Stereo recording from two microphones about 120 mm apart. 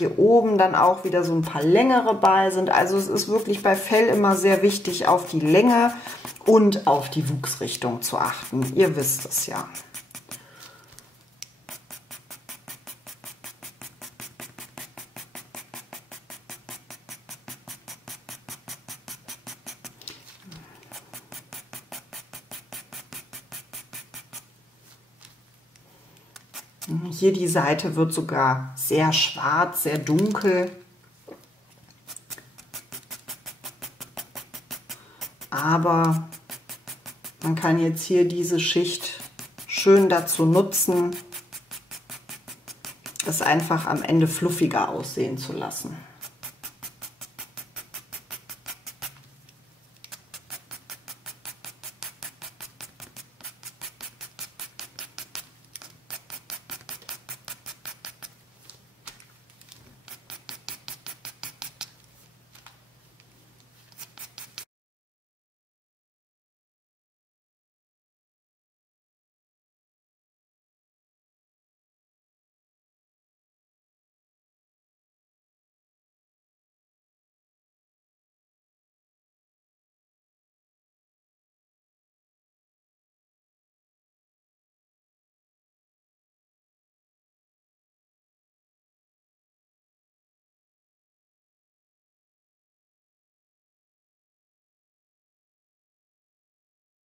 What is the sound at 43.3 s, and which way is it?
Speech, 20° left (ahead or behind).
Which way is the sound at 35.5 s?
15° left (ahead or behind).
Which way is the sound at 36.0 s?
Centre (ahead or behind).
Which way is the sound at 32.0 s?
Centre (ahead or behind).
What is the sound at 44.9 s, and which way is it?
Speech, 5° left (ahead or behind).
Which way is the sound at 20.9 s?
Centre (ahead or behind).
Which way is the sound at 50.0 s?
Centre (ahead or behind).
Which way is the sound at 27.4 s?
20° left (ahead or behind).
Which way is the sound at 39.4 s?
Centre (ahead or behind).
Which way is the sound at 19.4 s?
Centre (ahead or behind).